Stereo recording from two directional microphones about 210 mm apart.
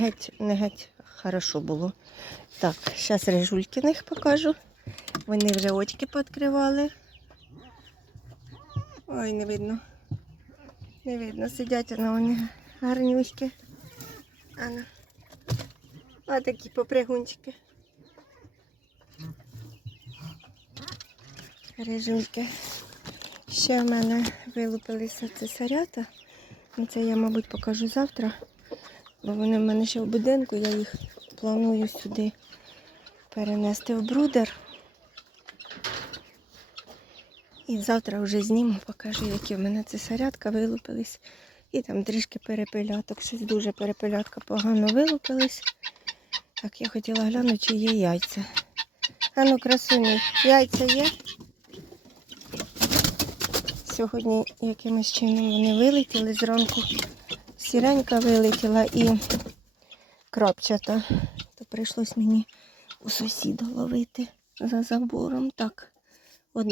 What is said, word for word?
Геть, не геть хорошо було. Так, зараз рижулькиних покажу. Вони вже очки пооткривали. Ой, не видно. Не видно, сидять, але вони гарнюські. Ано. Ось такі попригунчики. Рижульки. Ще в мене вилупилися цесарята. Це я, мабуть, покажу завтра. Бо вони в мене ще в будинку, я їх планую сюди перенести в брудер. І завтра вже зніму, покажу, які в мене цесарятка вилупились. І там трішки перепеляток, щось дуже перепелятка погано вилупились. Так, я хотіла глянути, чи є яйця. А ну, красуні, яйця є? Сьогодні якимось чином вони вилетіли зранку. Сіренька вилетіла і крапчата. То прийшлось мені у сусіда ловити за забором. Так.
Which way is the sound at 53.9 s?
5° right (ahead or behind).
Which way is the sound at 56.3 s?
5° right (ahead or behind).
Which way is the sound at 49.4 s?
10° right (ahead or behind).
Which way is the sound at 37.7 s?
Centre (ahead or behind).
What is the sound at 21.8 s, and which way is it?
Speech, 10° left (ahead or behind).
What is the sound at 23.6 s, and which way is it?
Speech, 20° left (ahead or behind).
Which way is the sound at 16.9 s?
5° left (ahead or behind).